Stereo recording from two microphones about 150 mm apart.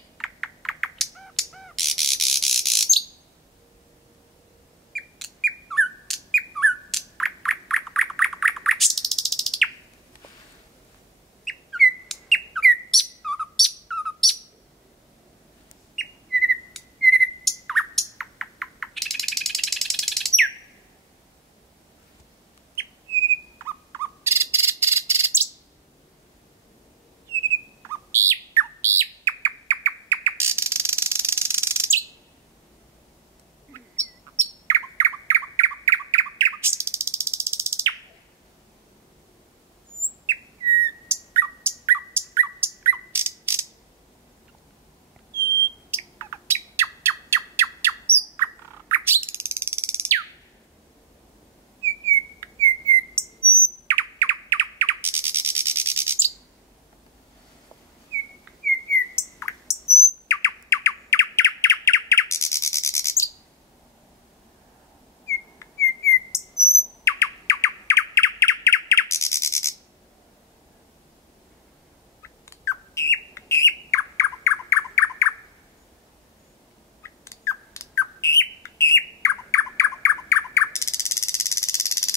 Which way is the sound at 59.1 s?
15° left (ahead or behind).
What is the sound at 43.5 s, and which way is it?
Mechanisms, 15° right (ahead or behind).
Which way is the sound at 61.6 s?
20° left (ahead or behind).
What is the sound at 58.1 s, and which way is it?
Bird, 15° right (ahead or behind).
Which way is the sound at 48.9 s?
15° right (ahead or behind).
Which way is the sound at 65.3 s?
20° left (ahead or behind).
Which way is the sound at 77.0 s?
20° left (ahead or behind).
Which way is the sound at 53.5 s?
15° right (ahead or behind).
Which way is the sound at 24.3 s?
15° right (ahead or behind).